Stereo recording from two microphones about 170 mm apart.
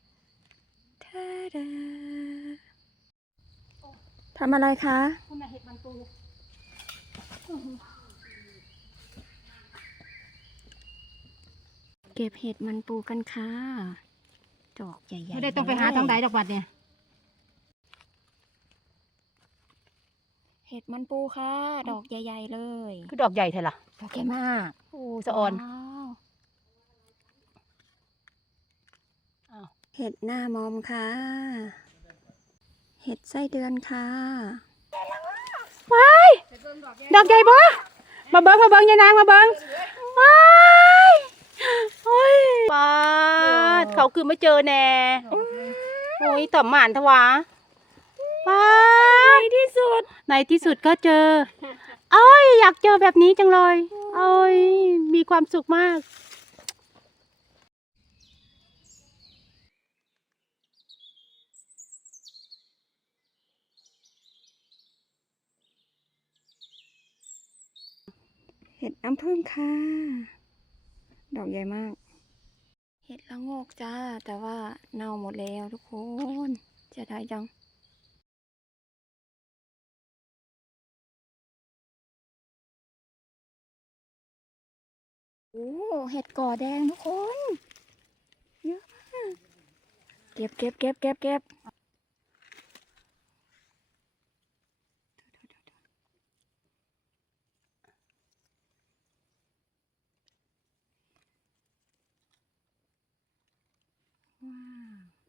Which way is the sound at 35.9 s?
10° right (ahead or behind).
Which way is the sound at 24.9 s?
5° left (ahead or behind).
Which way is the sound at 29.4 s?
5° left (ahead or behind).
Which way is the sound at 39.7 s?
15° right (ahead or behind).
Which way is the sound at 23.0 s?
5° left (ahead or behind).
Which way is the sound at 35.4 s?
10° left (ahead or behind).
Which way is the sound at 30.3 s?
20° left (ahead or behind).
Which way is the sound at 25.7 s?
25° right (ahead or behind).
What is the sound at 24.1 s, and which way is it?
Speech, 25° right (ahead or behind).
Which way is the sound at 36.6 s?
25° right (ahead or behind).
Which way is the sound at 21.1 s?
35° right (ahead or behind).